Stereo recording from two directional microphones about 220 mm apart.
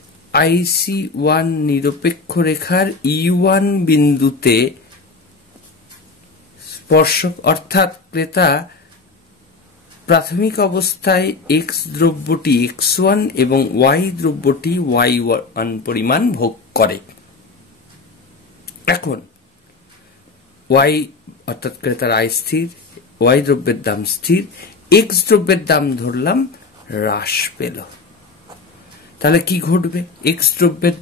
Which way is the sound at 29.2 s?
45° left (ahead or behind).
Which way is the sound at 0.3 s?
45° left (ahead or behind).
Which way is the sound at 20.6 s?
45° left (ahead or behind).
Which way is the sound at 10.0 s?
45° left (ahead or behind).